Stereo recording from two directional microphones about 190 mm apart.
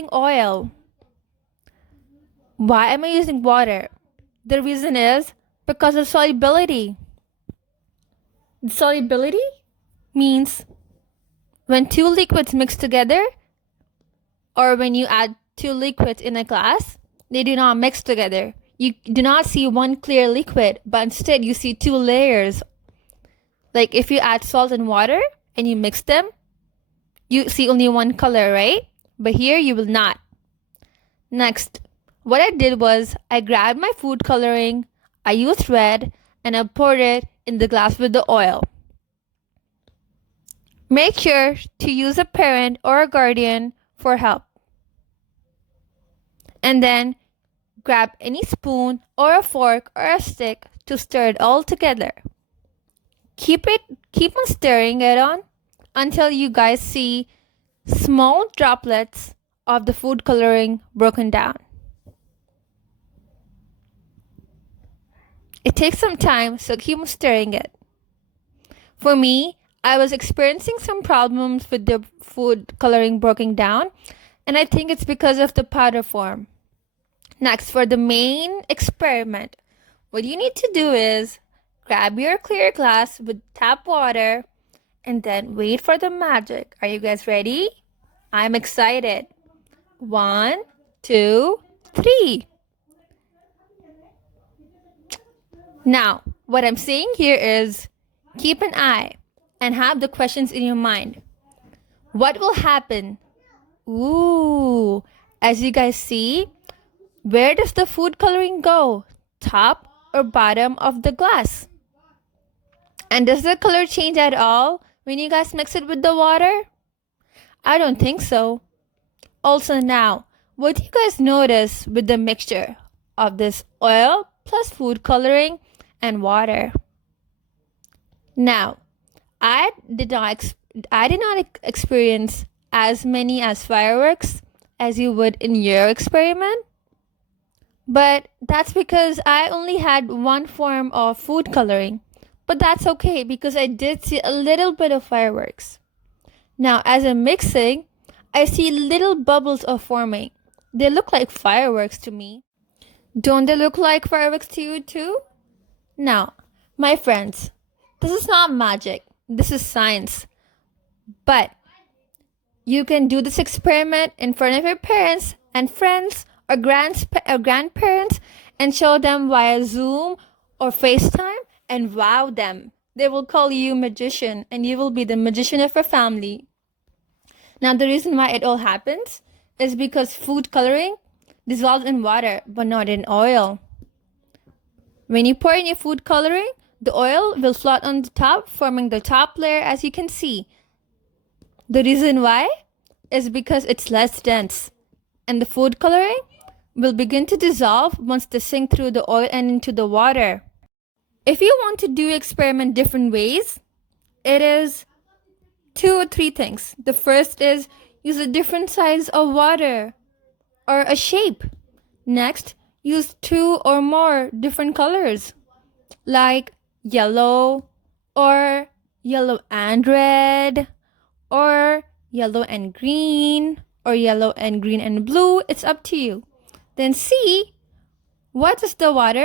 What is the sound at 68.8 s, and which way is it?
A woman's voice, 45° right (ahead or behind).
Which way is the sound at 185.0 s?
45° right (ahead or behind).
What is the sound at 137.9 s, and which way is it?
A woman's voice, 40° right (ahead or behind).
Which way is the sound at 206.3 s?
50° right (ahead or behind).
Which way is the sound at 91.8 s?
45° right (ahead or behind).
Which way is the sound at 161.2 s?
50° right (ahead or behind).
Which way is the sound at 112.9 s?
45° right (ahead or behind).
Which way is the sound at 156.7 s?
35° right (ahead or behind).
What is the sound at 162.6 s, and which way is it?
A woman's voice, 40° right (ahead or behind).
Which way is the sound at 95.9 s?
50° right (ahead or behind).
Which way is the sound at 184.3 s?
45° right (ahead or behind).